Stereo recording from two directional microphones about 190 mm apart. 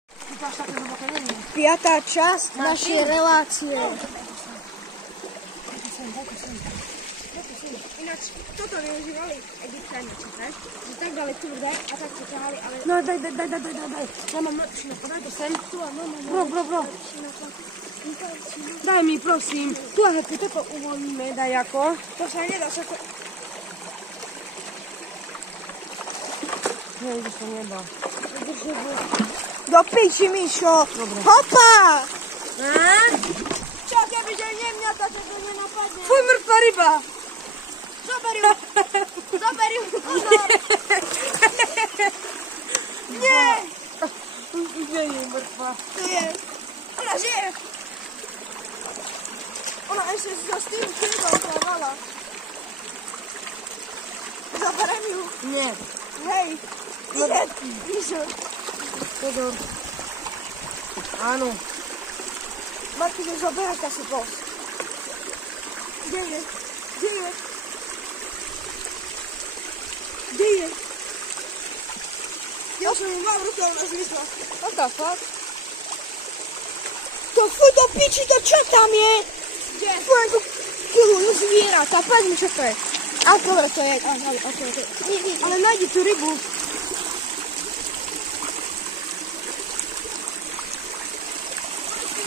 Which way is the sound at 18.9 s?
30° left (ahead or behind).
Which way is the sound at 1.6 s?
15° left (ahead or behind).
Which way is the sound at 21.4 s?
10° left (ahead or behind).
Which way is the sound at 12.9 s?
10° right (ahead or behind).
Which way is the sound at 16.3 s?
5° right (ahead or behind).